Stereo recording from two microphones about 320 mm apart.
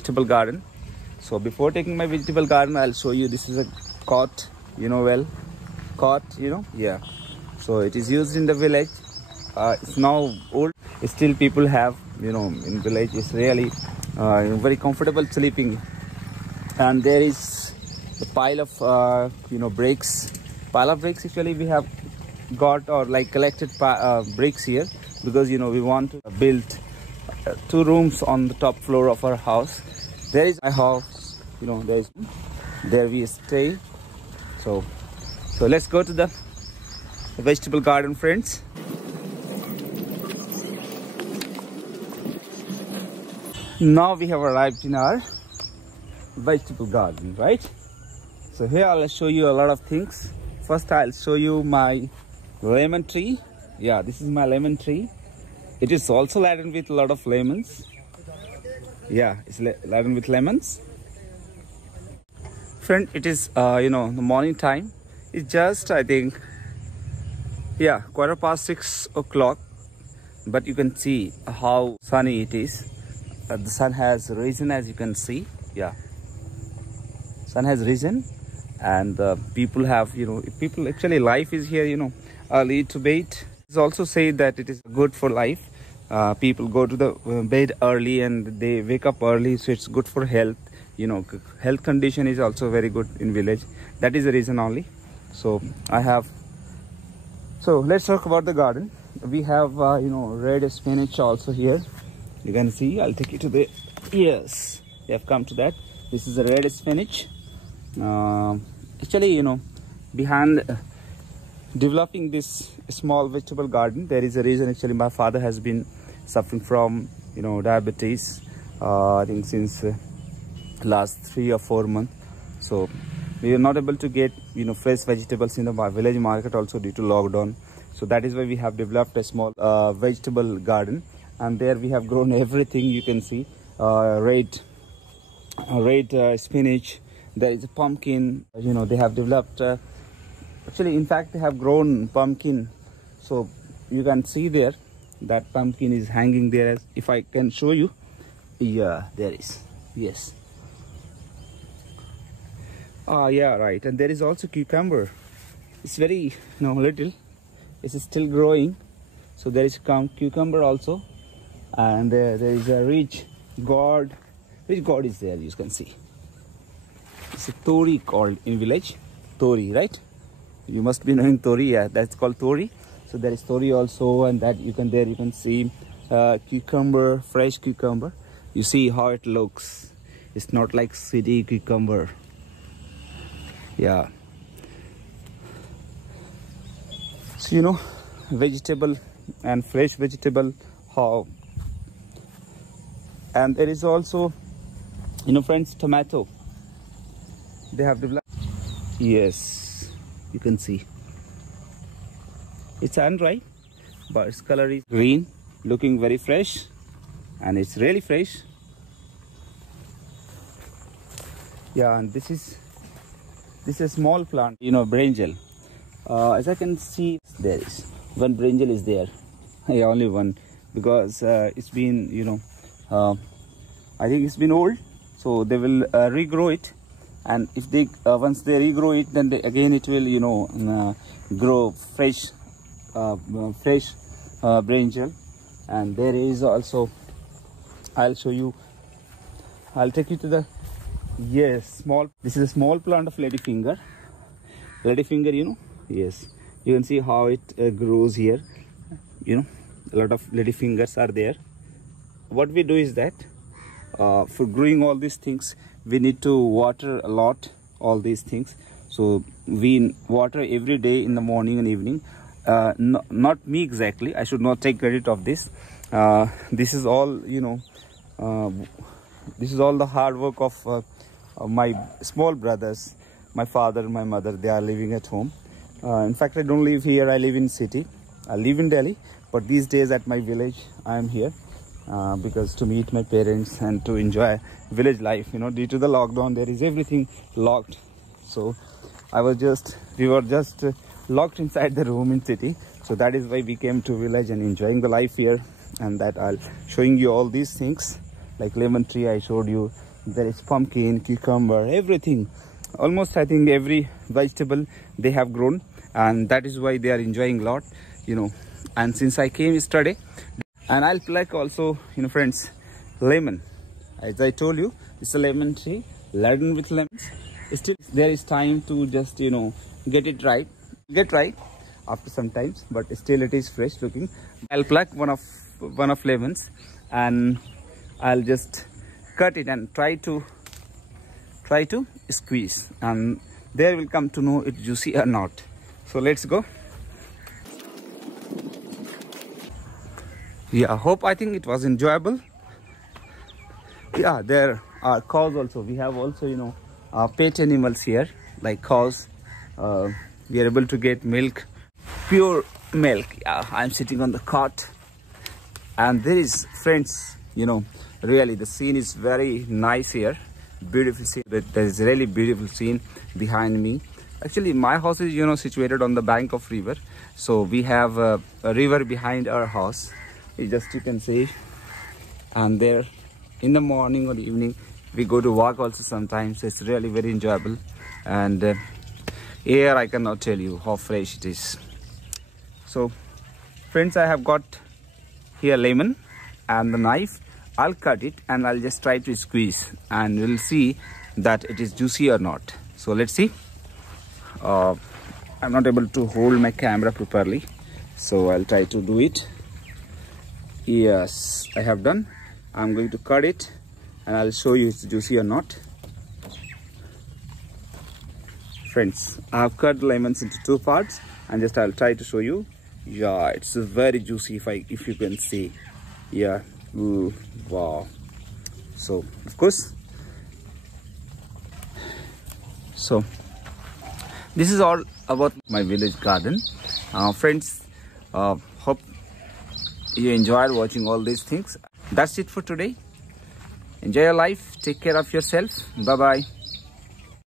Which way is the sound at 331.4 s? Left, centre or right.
Centre.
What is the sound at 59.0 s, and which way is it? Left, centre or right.
Speech, right.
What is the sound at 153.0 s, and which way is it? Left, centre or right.
Speech, right.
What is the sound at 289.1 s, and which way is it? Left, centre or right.
Speech, centre.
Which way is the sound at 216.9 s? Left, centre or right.
Centre.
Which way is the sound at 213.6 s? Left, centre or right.
Right.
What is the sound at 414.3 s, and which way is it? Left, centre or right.
Speech, centre.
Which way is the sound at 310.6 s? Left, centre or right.
Centre.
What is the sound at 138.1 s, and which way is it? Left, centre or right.
Speech, centre.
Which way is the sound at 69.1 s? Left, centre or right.
Centre.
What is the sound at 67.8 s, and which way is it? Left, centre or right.
Speech, centre.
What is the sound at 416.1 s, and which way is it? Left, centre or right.
Speech, centre.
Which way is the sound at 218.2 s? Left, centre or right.
Centre.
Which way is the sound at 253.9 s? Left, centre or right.
Right.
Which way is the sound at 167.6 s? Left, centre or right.
Centre.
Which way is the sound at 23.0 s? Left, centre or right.
Centre.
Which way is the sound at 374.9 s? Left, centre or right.
Centre.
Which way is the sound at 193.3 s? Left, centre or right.
Centre.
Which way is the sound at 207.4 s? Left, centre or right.
Right.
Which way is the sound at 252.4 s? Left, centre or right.
Right.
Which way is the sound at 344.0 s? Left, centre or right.
Centre.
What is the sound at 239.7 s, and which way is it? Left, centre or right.
Speech, centre.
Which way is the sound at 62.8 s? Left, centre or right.
Centre.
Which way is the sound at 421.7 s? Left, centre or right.
Centre.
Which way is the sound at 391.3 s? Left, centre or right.
Centre.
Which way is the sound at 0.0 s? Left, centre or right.
Centre.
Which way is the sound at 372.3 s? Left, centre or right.
Centre.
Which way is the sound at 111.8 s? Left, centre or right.
Centre.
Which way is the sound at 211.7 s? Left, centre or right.
Right.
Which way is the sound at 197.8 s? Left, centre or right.
Right.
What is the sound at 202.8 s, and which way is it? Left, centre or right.
Speech, right.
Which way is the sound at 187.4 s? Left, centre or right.
Centre.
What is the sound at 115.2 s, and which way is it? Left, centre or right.
Speech, centre.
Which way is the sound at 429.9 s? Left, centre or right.
Centre.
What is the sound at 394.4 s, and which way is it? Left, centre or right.
Speech, centre.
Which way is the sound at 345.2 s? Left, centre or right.
Centre.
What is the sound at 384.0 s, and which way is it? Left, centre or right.
Speech, centre.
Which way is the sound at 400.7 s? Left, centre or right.
Centre.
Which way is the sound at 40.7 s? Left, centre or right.
Centre.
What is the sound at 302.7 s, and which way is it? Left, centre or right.
A man's voice, centre.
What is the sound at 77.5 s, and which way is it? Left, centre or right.
Speech, centre.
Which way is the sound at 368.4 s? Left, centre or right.
Centre.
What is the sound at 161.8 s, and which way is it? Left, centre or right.
Speech, right.